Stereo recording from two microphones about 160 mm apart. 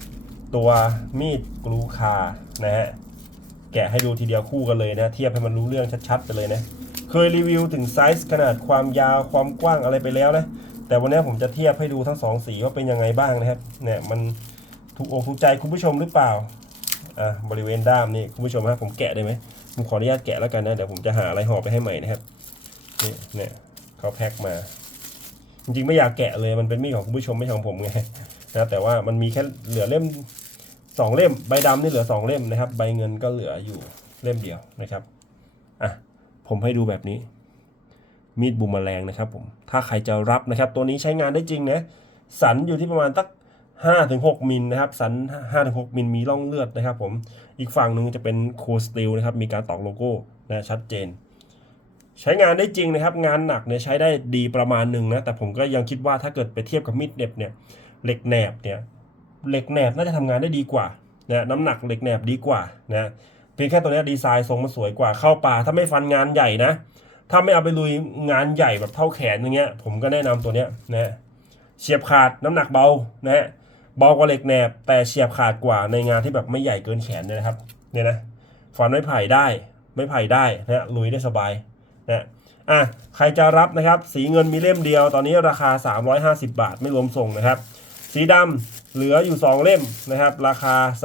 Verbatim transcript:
ตัวมีดกลูคานะฮะแกะให้ดูทีเดียวคู่กันเลยนะเทียบให้มันรู้เรื่องชัดๆไปเลยนะเคยรีวิวถึงไซส์ขนาดความยาวความกว้างอะไรไปแล้วนะแต่วันนี้ผมจะเทียบให้ดูทั้งสองสีว่าเป็นยังไงบ้างนะครับเนี่ยมันถูกอกถูกใจคุณผู้ชมหรือเปล่าอ่ะบริเวณด้ามนี่คุณผู้ชมฮะผมแกะได้ไหมผมขออนุญาตแกะแล้วกันนะเดี๋ยวผมจะหาอะไรห่อไปให้ใหม่นะครับนี่เนี่ยเขาแพ็คมาจริงๆไม่อยากแกะเลยมันเป็นมีดของคุณผู้ชมไม่ใช่ของผมไงนะแต่ว่ามันมีแค่เหลือเล่มสองเล่มใบดำนี่เหลือสองเล่มนะครับใบเงินก็เหลืออยู่เล่มเดียวนะครับอ่ะผมให้ดูแบบนี้มีดบูมแมลงนะครับผมถ้าใครจะรับนะครับตัวนี้ใช้งานได้จริงนะสันอยู่ที่ประมาณสักห้าถึงหกมิลนะครับสันห้าถึงหกมิลมีร่องเลือดนะครับผมอีกฝั่งหนึ่งจะเป็นโคสตีลนะครับมีการตอกโลโก้นะชัดเจนใช้งานได้จริงนะครับงานหนักเนี่ยใช้ได้ดีประมาณหนึ่งนะแต่ผมก็ยังคิดว่าถ้าเกิดไปเทียบกับมีดเหน็บเนี่ยเหล็กแหนบเนี่ยเหล็กแหนบน่าจะทำงานได้ดีกว่านะน้ำหนักเหล็กแหนบดีกว่านะเพียงแค่ตัวนี้ดีไซน์ทรงมันสวยกว่าเข้าป่าถ้าไม่ฟันงานใหญ่นะถ้าไม่เอาไปลุยงานใหญ่แบบเท่าแขนอย่างเงี้ยผมก็แนะนำตัวเนี้ยนะเฉียบขาดน้ำหนักเบานะเบากว่าเหล็กแหนบแต่เฉียบขาดกว่าในงานที่แบบไม่ใหญ่เกินแขนเนี่ยนะครับเนี่ยนะฟันไม้ไผ่ได้ไม้ไผ่ได้นะลุยได้สบายนะอ่ะใครจะรับนะครับสีเงินมีเล่มเดียวตอนนี้ราคาสามร้อยห้าสิบบาทไม่รวมส่งนะครับสีดำเหลืออยู่สองเล่มนะครับราคา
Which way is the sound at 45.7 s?
35° left (ahead or behind).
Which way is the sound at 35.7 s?
30° left (ahead or behind).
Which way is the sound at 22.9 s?
35° left (ahead or behind).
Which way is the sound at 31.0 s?
35° left (ahead or behind).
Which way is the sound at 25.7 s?
35° left (ahead or behind).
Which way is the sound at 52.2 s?
40° left (ahead or behind).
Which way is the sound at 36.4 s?
30° left (ahead or behind).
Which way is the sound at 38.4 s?
30° left (ahead or behind).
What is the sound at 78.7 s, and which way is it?
Speech, 35° left (ahead or behind).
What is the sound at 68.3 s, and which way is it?
Speech, 35° left (ahead or behind).